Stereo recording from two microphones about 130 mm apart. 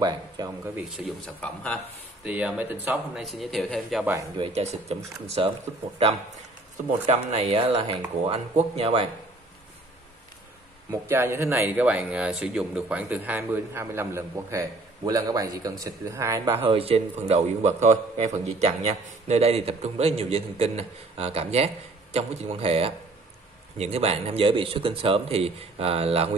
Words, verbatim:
bạn trong cái việc sử dụng sản phẩm ha. Thì uh, máy tính shop hôm nay xin giới thiệu thêm cho bạn về chai xịt chống súc sớm Top một trăm. Top một trăm này á, là hàng của Anh Quốc nha các bạn. Một chai như thế này thì các bạn uh, sử dụng được khoảng từ hai mươi đến hai mươi lăm lần quan hệ. Mỗi lần các bạn chỉ cần xịt từ hai đến ba hơi trên phần đầu dương vật thôi, ngay phần dây chằng nha. Nơi đây thì tập trung rất nhiều dây thần kinh này, uh, cảm giác trong quá trình quan hệ á, những cái bạn nam giới bị xuất tinh sớm thì uh, là nguy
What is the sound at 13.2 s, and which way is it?
A man's voice, 15° right (ahead or behind).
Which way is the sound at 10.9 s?
20° right (ahead or behind).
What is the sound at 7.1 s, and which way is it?
Speech, 55° right (ahead or behind).